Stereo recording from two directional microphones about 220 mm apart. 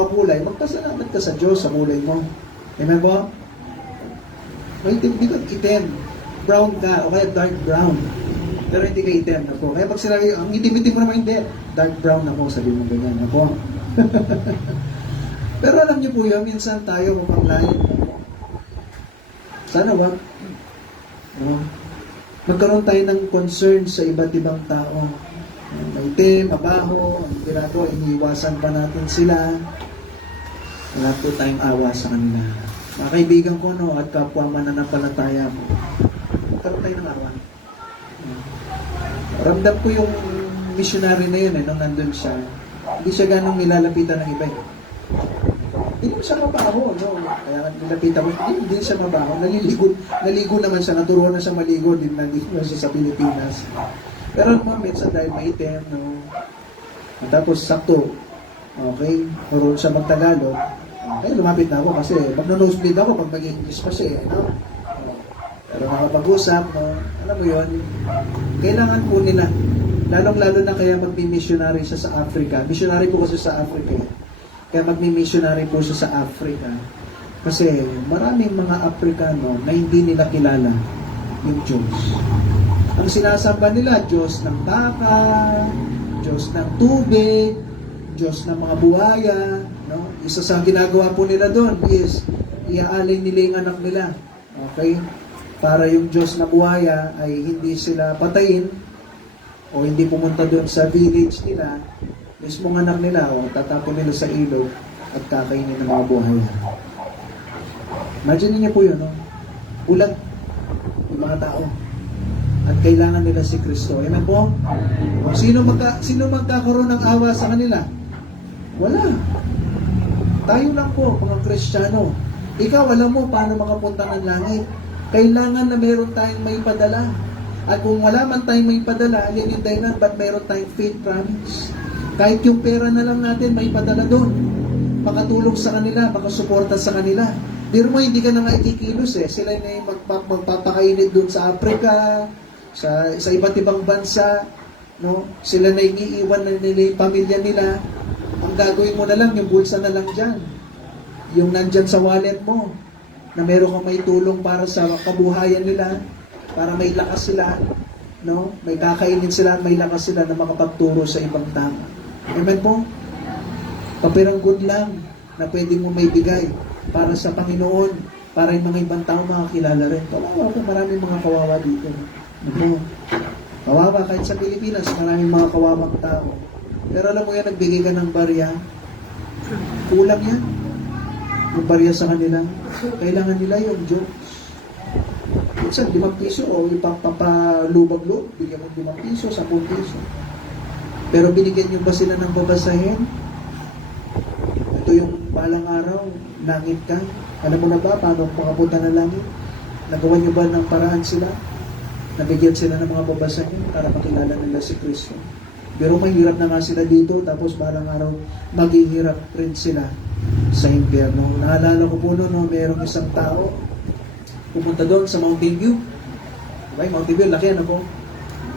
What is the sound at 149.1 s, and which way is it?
Speech, 45° left (ahead or behind).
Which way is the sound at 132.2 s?
45° left (ahead or behind).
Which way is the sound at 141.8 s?
45° left (ahead or behind).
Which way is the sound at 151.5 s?
45° left (ahead or behind).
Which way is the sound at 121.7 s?
50° left (ahead or behind).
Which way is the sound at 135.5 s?
45° left (ahead or behind).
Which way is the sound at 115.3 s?
50° left (ahead or behind).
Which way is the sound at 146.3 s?
50° left (ahead or behind).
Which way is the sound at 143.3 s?
45° left (ahead or behind).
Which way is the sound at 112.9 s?
50° left (ahead or behind).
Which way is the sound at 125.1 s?
50° left (ahead or behind).